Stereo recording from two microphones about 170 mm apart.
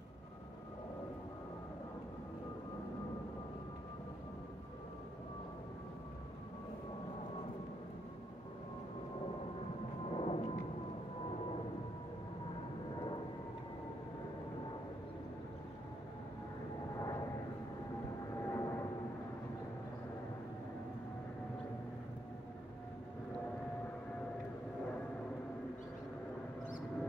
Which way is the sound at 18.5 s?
20° left (ahead or behind).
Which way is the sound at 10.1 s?
35° left (ahead or behind).